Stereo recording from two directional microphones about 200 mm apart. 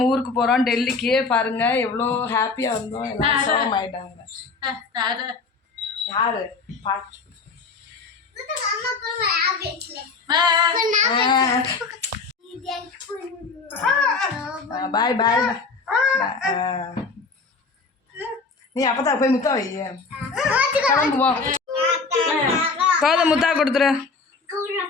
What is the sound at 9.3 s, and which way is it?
Child singing, 50° right (ahead or behind).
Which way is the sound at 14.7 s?
20° left (ahead or behind).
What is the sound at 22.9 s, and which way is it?
Speech, 5° right (ahead or behind).